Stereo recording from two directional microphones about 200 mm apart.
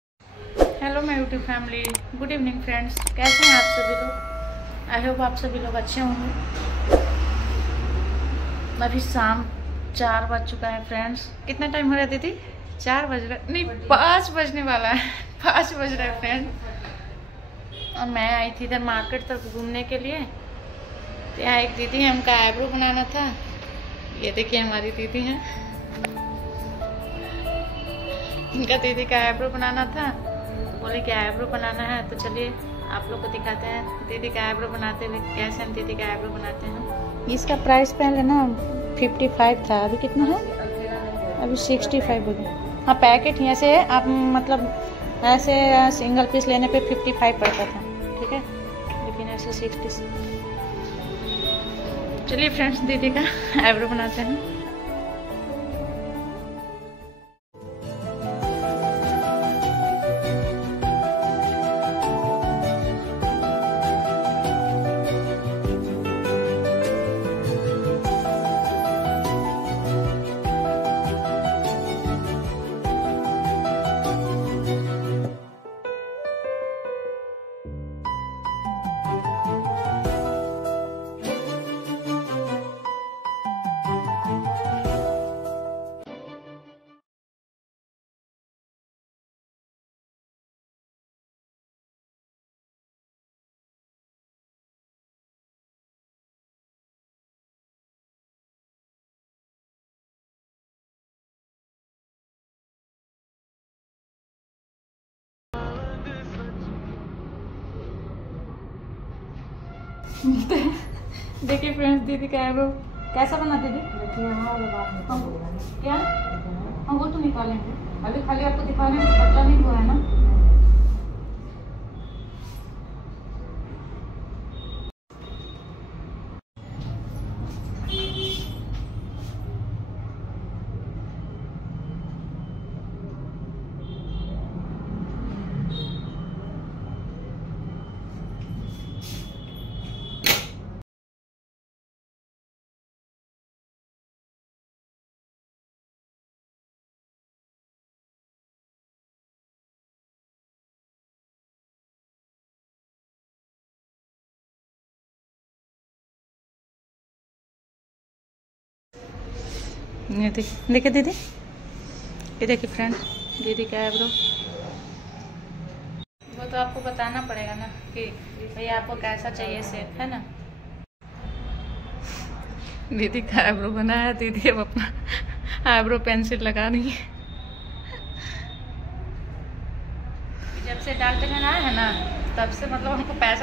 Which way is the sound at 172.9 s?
5° left (ahead or behind).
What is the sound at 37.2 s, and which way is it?
A woman's voice, 15° left (ahead or behind).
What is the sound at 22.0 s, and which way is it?
A woman's voice, 30° left (ahead or behind).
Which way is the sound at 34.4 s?
5° left (ahead or behind).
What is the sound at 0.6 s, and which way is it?
Music, centre (ahead or behind).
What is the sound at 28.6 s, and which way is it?
A woman's voice, 30° left (ahead or behind).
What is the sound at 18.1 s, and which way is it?
A woman's voice, centre (ahead or behind).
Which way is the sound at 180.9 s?
Centre (ahead or behind).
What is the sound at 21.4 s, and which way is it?
A woman's voice, 10° left (ahead or behind).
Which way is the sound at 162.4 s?
5° right (ahead or behind).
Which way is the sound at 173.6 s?
10° right (ahead or behind).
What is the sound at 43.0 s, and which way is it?
A woman's voice, 10° right (ahead or behind).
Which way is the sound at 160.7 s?
10° left (ahead or behind).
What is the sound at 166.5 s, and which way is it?
Speech, centre (ahead or behind).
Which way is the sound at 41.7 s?
20° left (ahead or behind).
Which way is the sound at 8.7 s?
Centre (ahead or behind).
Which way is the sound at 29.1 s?
5° left (ahead or behind).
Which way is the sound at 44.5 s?
20° left (ahead or behind).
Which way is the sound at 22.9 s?
40° left (ahead or behind).